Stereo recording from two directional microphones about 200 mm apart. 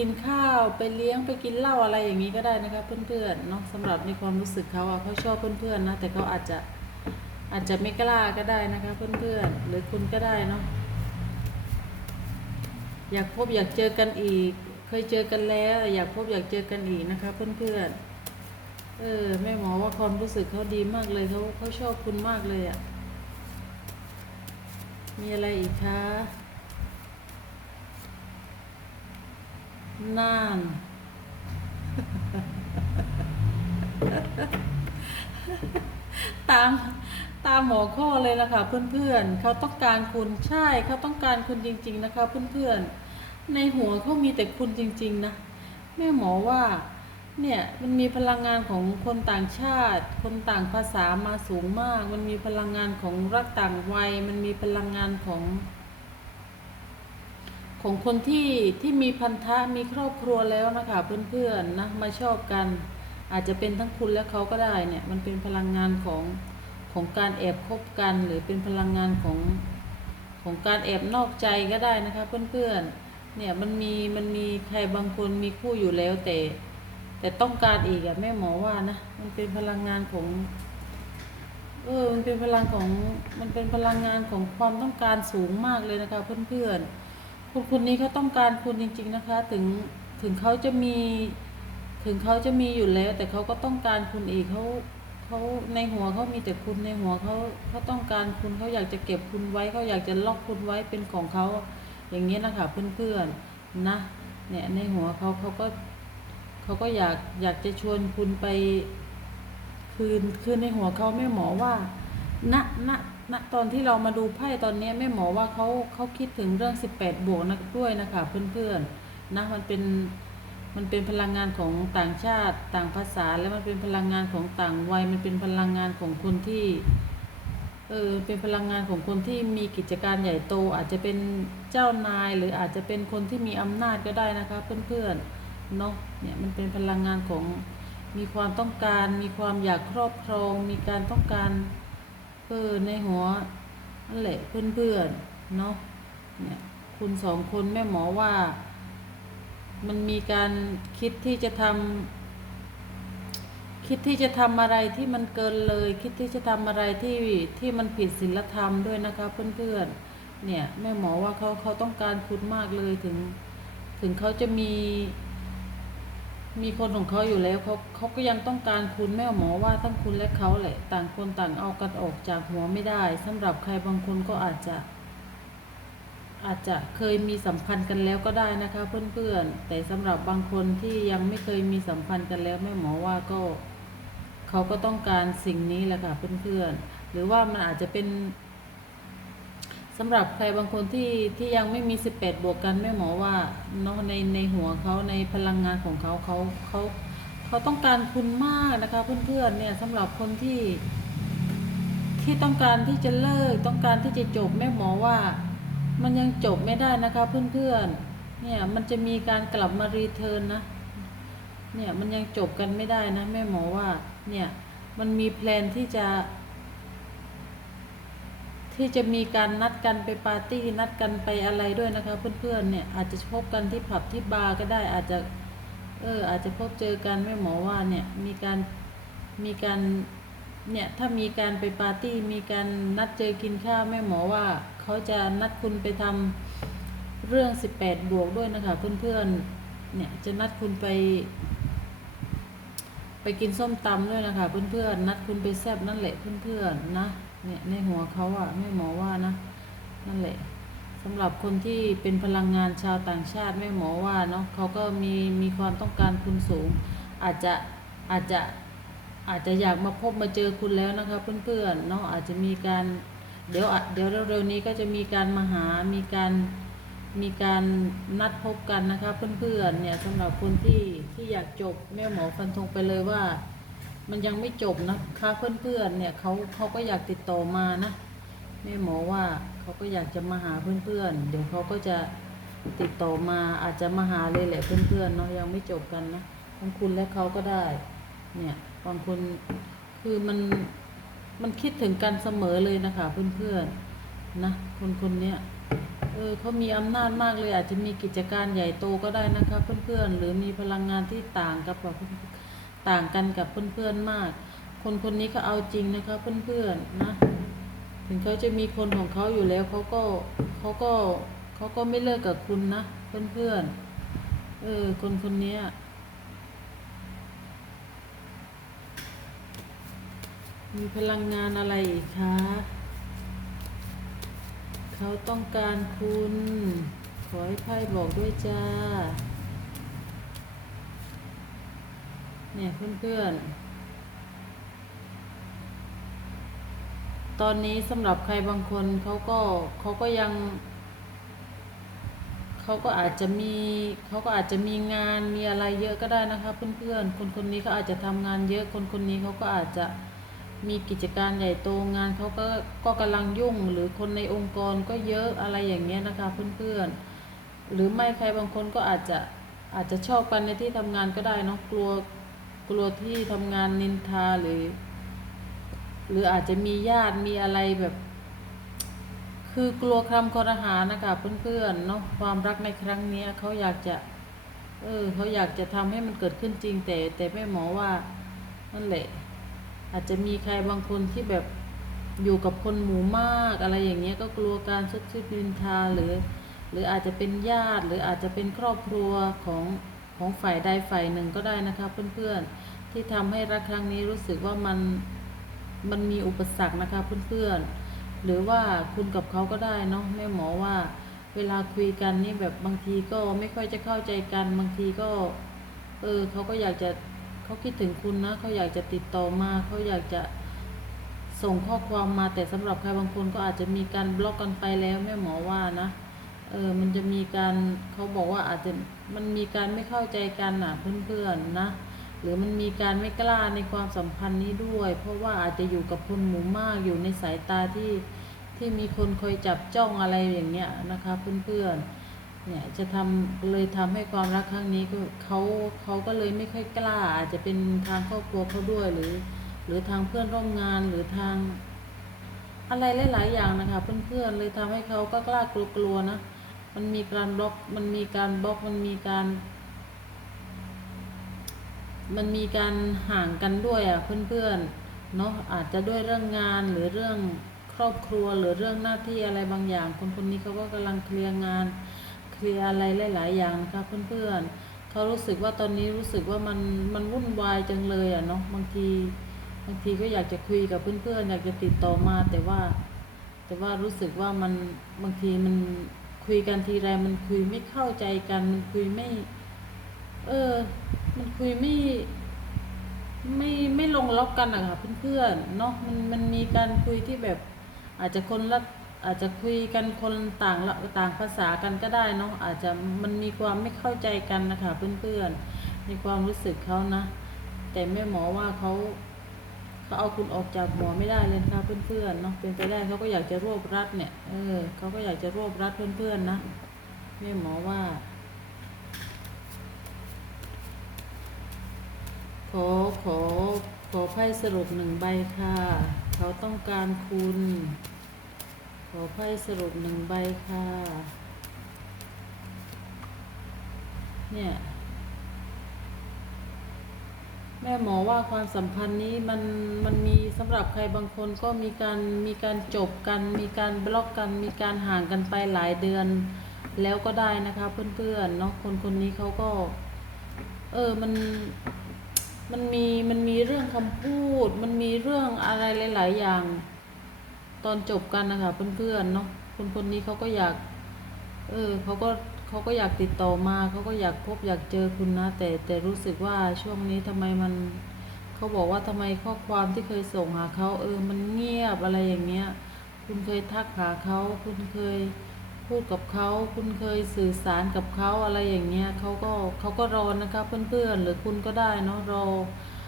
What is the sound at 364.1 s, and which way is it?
A woman's voice, 25° right (ahead or behind).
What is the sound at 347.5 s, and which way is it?
Speech, 25° right (ahead or behind).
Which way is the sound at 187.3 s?
35° right (ahead or behind).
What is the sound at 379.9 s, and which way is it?
A woman's voice, 25° right (ahead or behind).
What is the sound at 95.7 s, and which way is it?
Speech, 30° right (ahead or behind).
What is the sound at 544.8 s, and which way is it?
A woman's voice, 30° right (ahead or behind).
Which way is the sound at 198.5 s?
35° right (ahead or behind).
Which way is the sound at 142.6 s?
30° right (ahead or behind).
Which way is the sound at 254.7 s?
30° right (ahead or behind).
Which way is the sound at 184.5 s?
30° right (ahead or behind).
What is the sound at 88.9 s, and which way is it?
A woman's voice, 30° right (ahead or behind).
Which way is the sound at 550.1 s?
30° right (ahead or behind).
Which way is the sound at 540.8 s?
25° right (ahead or behind).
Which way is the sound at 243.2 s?
35° right (ahead or behind).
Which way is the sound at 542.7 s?
35° right (ahead or behind).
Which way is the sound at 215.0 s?
35° right (ahead or behind).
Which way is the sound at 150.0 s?
30° right (ahead or behind).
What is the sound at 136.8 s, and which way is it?
A woman's voice, 30° right (ahead or behind).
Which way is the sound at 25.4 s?
35° right (ahead or behind).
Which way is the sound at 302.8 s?
25° right (ahead or behind).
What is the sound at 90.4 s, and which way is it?
A woman's voice, 30° right (ahead or behind).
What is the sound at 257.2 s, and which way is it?
Speech, 30° right (ahead or behind).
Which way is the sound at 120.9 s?
30° right (ahead or behind).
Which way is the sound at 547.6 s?
25° right (ahead or behind).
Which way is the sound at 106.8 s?
30° right (ahead or behind).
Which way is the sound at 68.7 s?
30° right (ahead or behind).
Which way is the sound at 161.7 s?
30° right (ahead or behind).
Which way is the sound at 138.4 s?
30° right (ahead or behind).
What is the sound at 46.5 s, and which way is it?
A woman's voice, 30° right (ahead or behind).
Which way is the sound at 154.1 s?
30° right (ahead or behind).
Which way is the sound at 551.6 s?
25° right (ahead or behind).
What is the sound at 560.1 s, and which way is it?
Speech, 25° right (ahead or behind).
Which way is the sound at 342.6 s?
25° right (ahead or behind).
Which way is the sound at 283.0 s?
25° right (ahead or behind).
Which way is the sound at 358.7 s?
30° right (ahead or behind).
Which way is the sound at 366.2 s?
30° right (ahead or behind).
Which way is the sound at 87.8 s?
30° right (ahead or behind).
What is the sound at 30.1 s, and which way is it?
A woman's voice, 30° right (ahead or behind).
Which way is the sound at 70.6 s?
30° right (ahead or behind).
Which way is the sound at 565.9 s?
30° right (ahead or behind).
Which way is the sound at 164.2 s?
30° right (ahead or behind).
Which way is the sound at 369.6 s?
25° right (ahead or behind).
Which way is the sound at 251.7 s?
30° right (ahead or behind).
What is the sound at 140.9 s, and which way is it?
A woman's voice, 30° right (ahead or behind).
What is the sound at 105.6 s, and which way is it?
Speech, 30° right (ahead or behind).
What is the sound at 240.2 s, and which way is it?
Speech, 30° right (ahead or behind).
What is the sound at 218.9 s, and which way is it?
A woman's voice, 30° right (ahead or behind).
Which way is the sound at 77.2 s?
30° right (ahead or behind).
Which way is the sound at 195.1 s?
35° right (ahead or behind).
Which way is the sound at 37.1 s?
30° right (ahead or behind).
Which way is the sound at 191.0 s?
30° right (ahead or behind).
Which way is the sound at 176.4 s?
30° right (ahead or behind).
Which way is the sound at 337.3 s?
30° right (ahead or behind).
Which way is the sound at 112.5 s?
35° right (ahead or behind).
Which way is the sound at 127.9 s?
30° right (ahead or behind).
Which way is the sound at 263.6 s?
30° right (ahead or behind).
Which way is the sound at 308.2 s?
30° right (ahead or behind).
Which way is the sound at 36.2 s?
35° right (ahead or behind).